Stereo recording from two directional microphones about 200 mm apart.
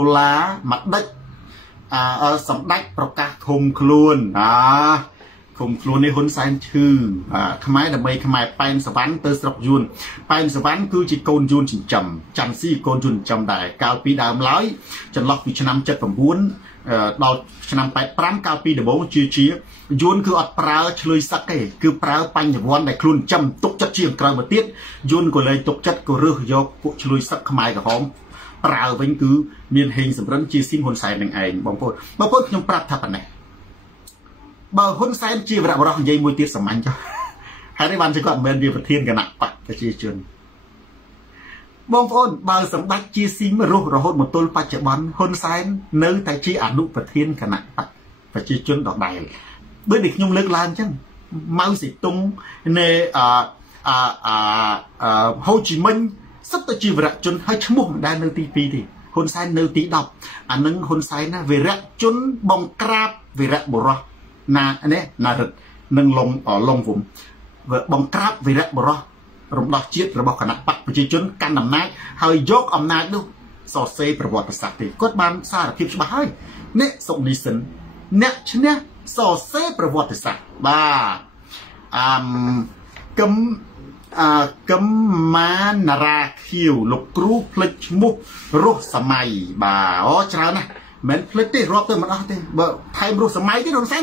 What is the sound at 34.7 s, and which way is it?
Speech, 10° right (ahead or behind).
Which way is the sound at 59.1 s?
10° right (ahead or behind).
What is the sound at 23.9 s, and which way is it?
Speech, 10° right (ahead or behind).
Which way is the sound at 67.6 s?
10° right (ahead or behind).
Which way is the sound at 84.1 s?
15° right (ahead or behind).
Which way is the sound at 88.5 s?
15° right (ahead or behind).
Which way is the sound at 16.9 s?
10° right (ahead or behind).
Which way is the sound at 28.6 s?
10° right (ahead or behind).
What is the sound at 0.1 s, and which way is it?
Speech, 15° right (ahead or behind).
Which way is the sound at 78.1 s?
5° right (ahead or behind).